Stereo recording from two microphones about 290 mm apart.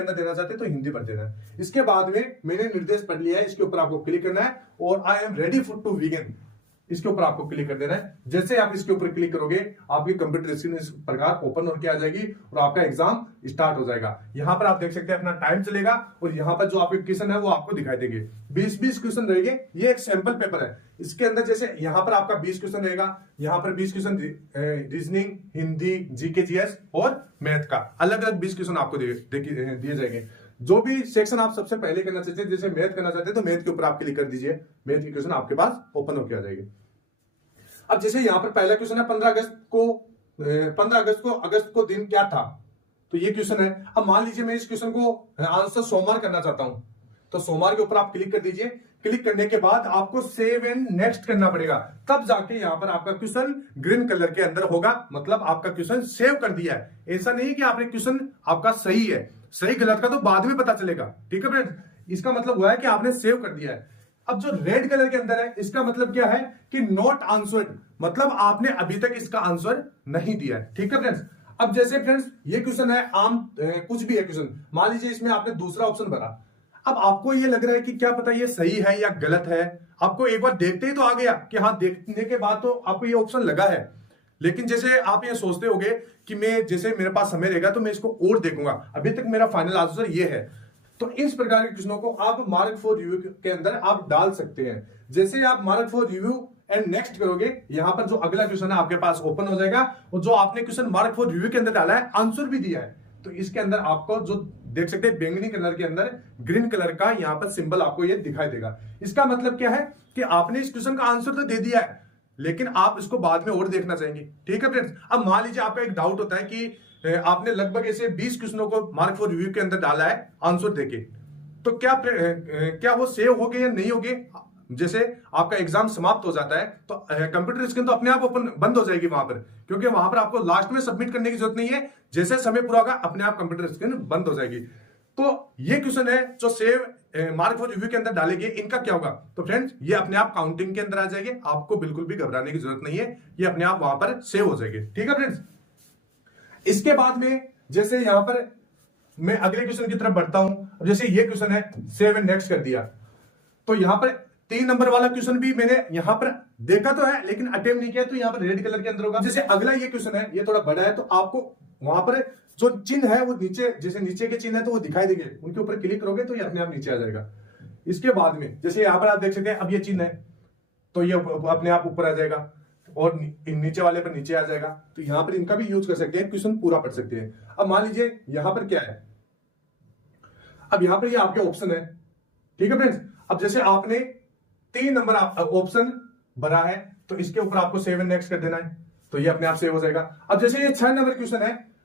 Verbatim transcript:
देना चाहते तो हिंदी पढ़ देना। इसके बाद में मैंने निर्देश पढ़ लिया है, इसके ऊपर आपको क्लिक करना है और I am ready for to begin, इसके ऊपर आपको क्लिक कर देना है। जैसे आप इसके ऊपर क्लिक करोगे आपकी कंप्यूटर स्क्रीन इस प्रकार ओपन होकर आ जाएगी और आपका एग्जाम स्टार्ट हो जाएगा। यहाँ पर आप देख सकते हैं अपना टाइम चलेगा और यहाँ पर जो आपके क्वेश्चन है वो आपको दिखाई देंगे। बीस बीस क्वेश्चन रहेंगे। ये एक सैंपल पेपर है, इसके अंदर जैसे यहाँ पर आपका बीस क्वेश्चन रहेगा, यहाँ पर बीस question reasoning, Hindi, GK GS और मैथ का अलग अलग बीस क्वेश्चन आपको दिए जाएंगे। जो भी सेक्शन आप सबसे पहले करना चाहते हैं, जैसे मैथ करना चाहते हैं तो मैथ के ऊपर आप क्लिक कर दीजिए, मैथ की क्वेश्चन आपके पास ओपन होकर आ जाएगी। अब जैसे यहाँ पर पहला क्वेश्चन है पंद्रह अगस्त को पंद्रह अगस्त को अगस्त को दिन क्या था, तो ये क्वेश्चन है। अब मान लीजिए मैं इस क्वेश्चन को आंसर सोमवार करना चाहता हूं, तो सोमवार के ऊपर आप क्लिक कर दीजिए। क्लिक करने के बाद आपको सेव एंड नेक्स्ट करना पड़ेगा, तब जाके यहाँ पर आपका क्वेश्चन ग्रीन कलर के अंदर होगा, मतलब आपका क्वेश्चन सेव कर दिया है। ऐसा नहीं कि आपने क्वेश्चन आपका सही है, सही गलत का तो बाद में पता चलेगा, ठीक है फ्रेंड। इसका मतलब हुआ है कि आपने सेव कर दिया है। अब जो रेड कलर के अंदर है इसका मतलब क्या है कि नॉट आंसर्ड, मतलब आपने अभी तक इसका आंसर नहीं दिया है, ठीक है फ्रेंड्स। अब जैसे फ्रेंड्स ये क्वेश्चन है आम ए, कुछ भी है क्वेश्चन, मान लीजिए इसमें आपने दूसरा ऑप्शन भरा। अब आपको ये लग रहा है कि क्या पता ये सही है या गलत है, आपको एक बार देखते ही तो आ गया कि हाँ, देखने के बाद तो आपको ये ऑप्शन लगा है। लेकिन जैसे आप ये सोचते होगे कि मैं जैसे मेरे पास समय रहेगा तो मैं इसको और देखूंगा, अभी तक मेरा फाइनल आंसर ये है, तो इस प्रकार के क्वेश्चनों को आप मार्क फॉर रिव्यू के अंदर आप डाल सकते हैं। जैसे आप mark for review and next करोगे, यहां पर जो अगला क्वेश्चन है आपके पास ओपन हो जाएगा और जो आपने क्वेश्चन मार्क फॉर रिव्यू के अंदर डाला है आंसर भी दिया है, तो इसके अंदर आपको जो देख सकते हैं बैंगनी कलर के अंदर ग्रीन कलर का यहाँ पर सिंबल आपको ये दिखाई देगा। इसका मतलब क्या है कि आपने इस क्वेश्चन का आंसर तो दे दिया है, लेकिन आप इसको बाद में और देखना चाहेंगे, ठीक है फ्रेंड्स। अब मान लीजिए आपका एक डाउट होता है कि आपने लगभग ऐसे बीस क्वेश्चनों को मार्क फॉर रिव्यू के अंदर डाला है आंसर देके, तो क्या क्या वो सेव हो गए या नहीं हो गए। जैसे आपका एग्जाम समाप्त हो जाता है तो कंप्यूटर स्क्रीन तो अपने आप ओपन बंद हो जाएगी वहां पर, क्योंकि वहां पर आपको लास्ट में सबमिट करने की जरूरत नहीं है, जैसे समय पूरा होगा अपने आप कंप्यूटर स्क्रीन बंद हो जाएगी। तो ये क्वेश्चन है जो सेव मार्क फॉर रिव्यू के अंदर डालेंगे, इनका क्या होगा, तो फ्रेंड्स ये अपने आप काउंटिंग के अंदर आ जाएंगे, आपको बिल्कुल भी घबराने की जरूरत नहीं है, ये अपने आप वहां पर सेव हो जाएंगे, ठीक है फ्रेंड्स। इसके बाद में जैसे यहां पर मैं अगले क्वेश्चन की तरफ बढ़ता हूं। अब जैसे ये क्वेश्चन है सेव एंड नेक्स्ट कर दिया, तो यहां पर तीन नंबर वाला क्वेश्चन भी मैंने यहां पर देखा तो है लेकिन अटेम्प्ट नहीं किया, तो यहां पर रेड कलर के अंदर होगा। जैसे अगला ये क्वेश्चन है, ये थोड़ा बड़ा है, तो आपको वहां पर जो चिन्ह है वो नीचे, जैसे नीचे के चिन्ह है तो वो दिखाई देंगे, उनके ऊपर क्लिक करोगे तो ये अपने आप नीचे आ जाएगा। इसके बाद में जैसे यहां पर आप देख सकते हैं अब ये चिन्ह है तो ये अपने आप ऊपर आ जाएगा और नीचे वाले पर नीचे आ जाएगा, तो यहां पर इनका भी यूज कर सकते हैं, क्वेश्चन पूरा पढ़ सकते हैं। अब मान लीजिए यहां पर क्या है, अब यहां पर ये आपके ऑप्शन है, ठीक है फ्रेंड्स। अब जैसे आपने तीन नंबर ऑप्शन भरा है तो इसके ऊपर आपको सेव एंड नेक्स्ट कर देना है, तो ये अपने आप सेव हो जाएगा। अब जैसे ये छह नंबर क्वेश्चन है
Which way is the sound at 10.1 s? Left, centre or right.
Centre.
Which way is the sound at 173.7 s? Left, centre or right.
Centre.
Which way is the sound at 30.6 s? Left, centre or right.
Centre.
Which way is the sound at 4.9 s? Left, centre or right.
Centre.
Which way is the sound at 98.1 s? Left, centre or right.
Centre.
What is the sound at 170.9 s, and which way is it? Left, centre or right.
A man's voice, centre.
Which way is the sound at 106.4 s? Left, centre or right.
Centre.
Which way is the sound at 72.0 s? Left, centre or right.
Centre.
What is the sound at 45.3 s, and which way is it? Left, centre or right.
Speech, centre.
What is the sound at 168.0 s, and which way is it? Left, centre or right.
Speech, centre.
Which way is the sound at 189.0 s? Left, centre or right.
Centre.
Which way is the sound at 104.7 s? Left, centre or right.
Centre.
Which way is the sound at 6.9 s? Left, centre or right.
Centre.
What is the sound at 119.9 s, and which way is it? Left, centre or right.
Speech, centre.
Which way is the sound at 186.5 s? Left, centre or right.
Centre.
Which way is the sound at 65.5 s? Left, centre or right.
Centre.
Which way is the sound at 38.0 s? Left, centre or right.
Centre.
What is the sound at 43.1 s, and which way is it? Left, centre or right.
Speech, centre.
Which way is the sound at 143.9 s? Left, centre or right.
Centre.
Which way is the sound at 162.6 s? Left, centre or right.
Centre.